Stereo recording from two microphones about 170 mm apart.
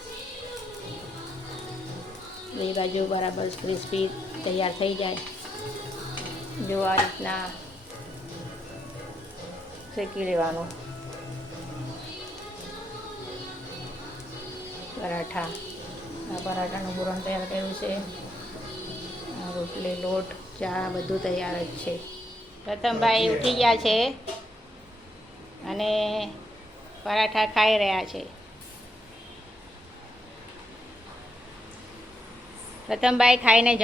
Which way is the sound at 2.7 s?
35° left (ahead or behind).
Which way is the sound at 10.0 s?
5° right (ahead or behind).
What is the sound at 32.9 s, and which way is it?
A woman's voice, 5° right (ahead or behind).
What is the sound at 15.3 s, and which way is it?
Speech, 5° left (ahead or behind).